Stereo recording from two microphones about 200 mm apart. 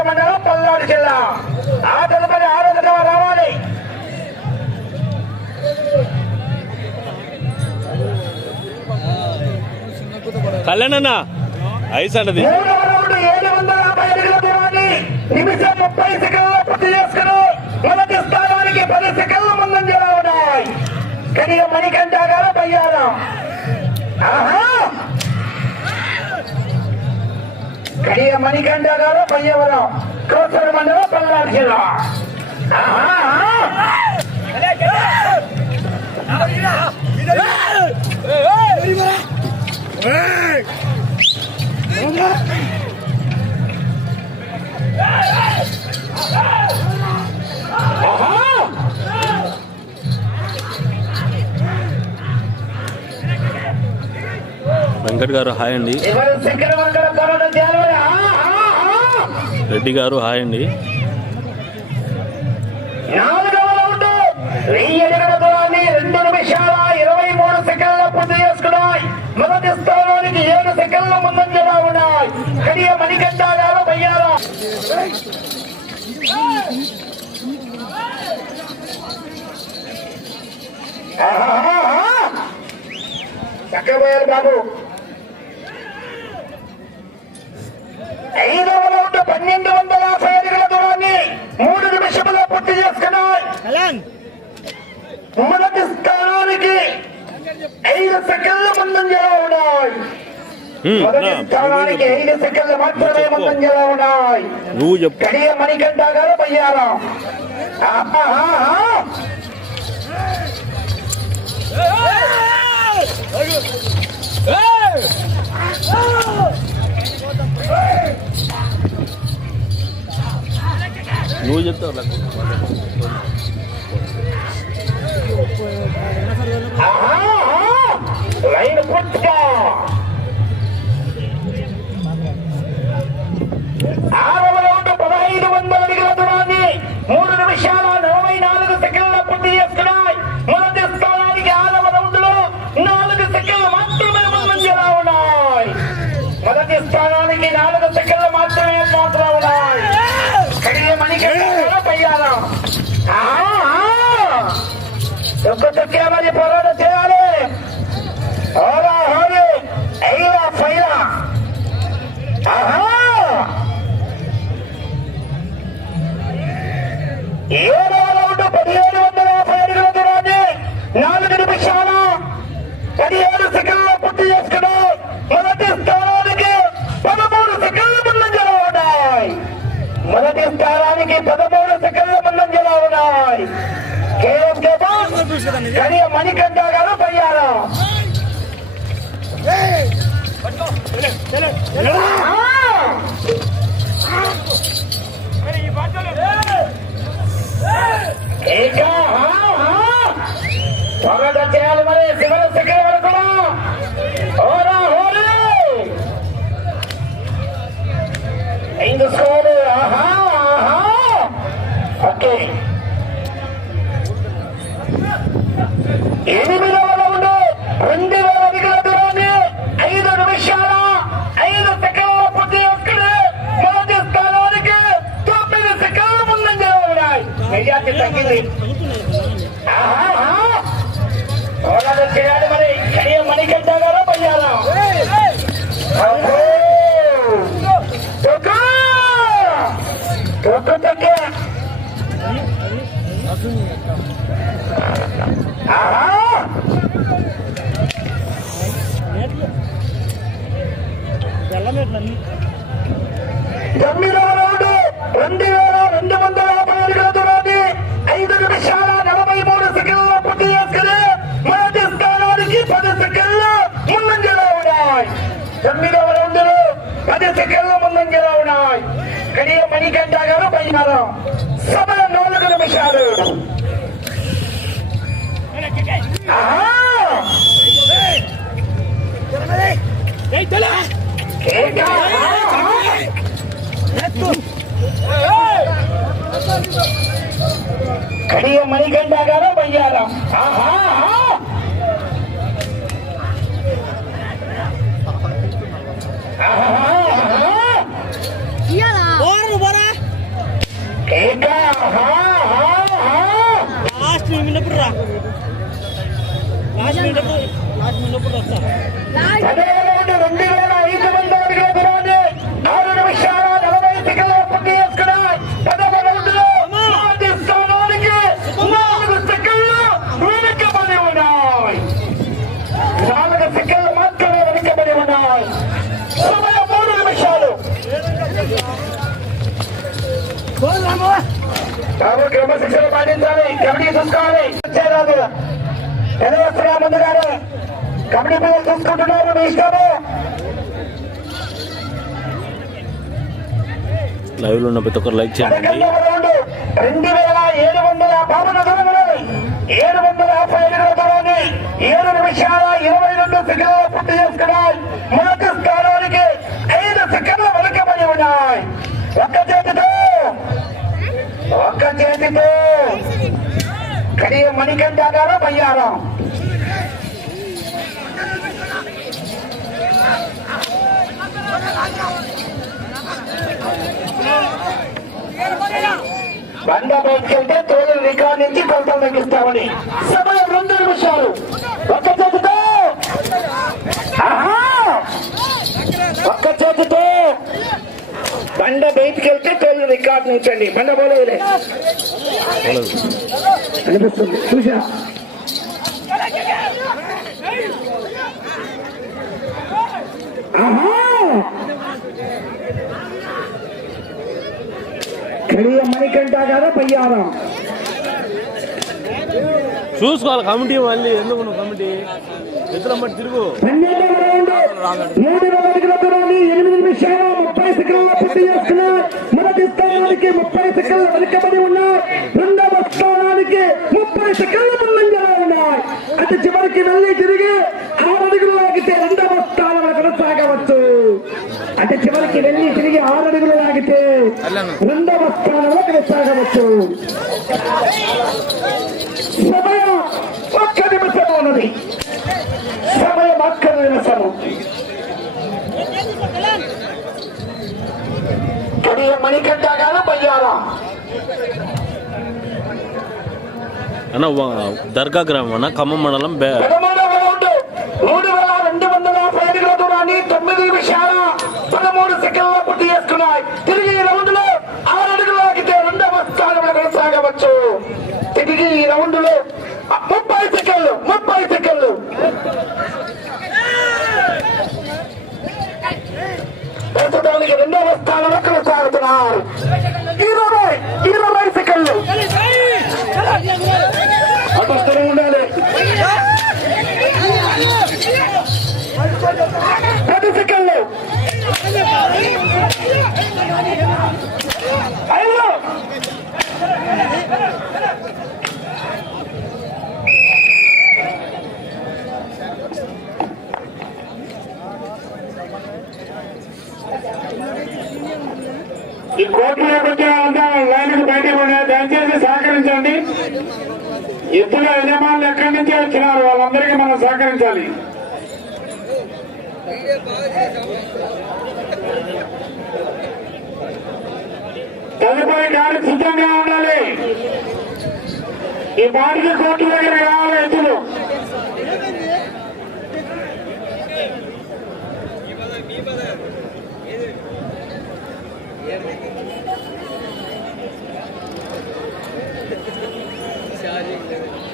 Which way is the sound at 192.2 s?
60° right (ahead or behind).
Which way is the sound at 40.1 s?
55° right (ahead or behind).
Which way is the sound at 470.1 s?
25° left (ahead or behind).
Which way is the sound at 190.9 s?
20° left (ahead or behind).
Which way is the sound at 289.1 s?
30° right (ahead or behind).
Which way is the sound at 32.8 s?
10° left (ahead or behind).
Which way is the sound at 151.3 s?
40° left (ahead or behind).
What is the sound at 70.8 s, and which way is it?
Music, 40° right (ahead or behind).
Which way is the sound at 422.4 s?
50° right (ahead or behind).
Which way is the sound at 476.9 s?
25° left (ahead or behind).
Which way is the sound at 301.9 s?
40° right (ahead or behind).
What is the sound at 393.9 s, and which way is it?
Speech, 45° right (ahead or behind).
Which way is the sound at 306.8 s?
45° left (ahead or behind).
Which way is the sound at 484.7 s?
35° right (ahead or behind).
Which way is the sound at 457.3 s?
25° left (ahead or behind).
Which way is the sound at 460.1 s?
30° left (ahead or behind).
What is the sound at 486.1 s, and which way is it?
Music, 15° right (ahead or behind).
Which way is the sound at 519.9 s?
55° right (ahead or behind).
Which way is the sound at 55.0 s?
10° left (ahead or behind).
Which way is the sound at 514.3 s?
40° right (ahead or behind).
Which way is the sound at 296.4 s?
35° right (ahead or behind).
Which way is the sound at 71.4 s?
40° right (ahead or behind).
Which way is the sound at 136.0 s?
40° right (ahead or behind).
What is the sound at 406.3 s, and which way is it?
A man's voice, 55° right (ahead or behind).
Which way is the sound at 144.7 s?
35° right (ahead or behind).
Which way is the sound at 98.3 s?
40° left (ahead or behind).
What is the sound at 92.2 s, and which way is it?
Music, 15° left (ahead or behind).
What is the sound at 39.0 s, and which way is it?
Music, 30° right (ahead or behind).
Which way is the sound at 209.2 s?
25° right (ahead or behind).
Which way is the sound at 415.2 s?
55° right (ahead or behind).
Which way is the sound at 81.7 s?
15° left (ahead or behind).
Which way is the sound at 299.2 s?
35° left (ahead or behind).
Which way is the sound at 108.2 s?
15° left (ahead or behind).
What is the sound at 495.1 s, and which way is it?
Music, 35° right (ahead or behind).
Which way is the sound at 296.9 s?
35° right (ahead or behind).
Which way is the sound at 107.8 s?
40° left (ahead or behind).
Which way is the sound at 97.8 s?
40° left (ahead or behind).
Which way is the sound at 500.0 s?
35° right (ahead or behind).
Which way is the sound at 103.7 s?
15° left (ahead or behind).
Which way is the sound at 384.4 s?
10° right (ahead or behind).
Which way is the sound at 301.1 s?
40° right (ahead or behind).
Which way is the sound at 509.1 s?
40° right (ahead or behind).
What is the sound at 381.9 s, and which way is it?
Music, 20° left (ahead or behind).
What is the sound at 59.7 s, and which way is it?
A man's voice, 10° left (ahead or behind).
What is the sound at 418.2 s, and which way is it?
A man's voice, 50° right (ahead or behind).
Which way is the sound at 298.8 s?
60° left (ahead or behind).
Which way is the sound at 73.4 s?
20° right (ahead or behind).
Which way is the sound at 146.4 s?
40° right (ahead or behind).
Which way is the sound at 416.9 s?
50° right (ahead or behind).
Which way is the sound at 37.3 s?
20° right (ahead or behind).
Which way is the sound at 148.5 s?
35° right (ahead or behind).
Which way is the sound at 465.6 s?
25° left (ahead or behind).